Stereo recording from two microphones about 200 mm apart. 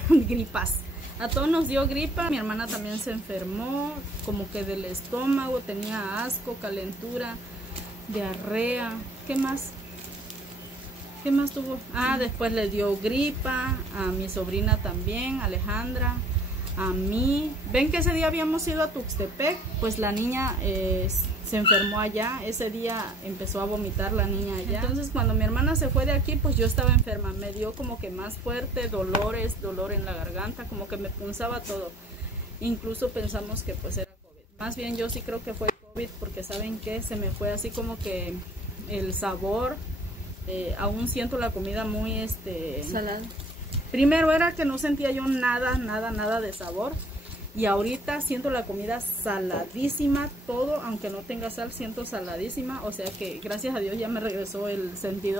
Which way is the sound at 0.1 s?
5° right (ahead or behind).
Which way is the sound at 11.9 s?
5° right (ahead or behind).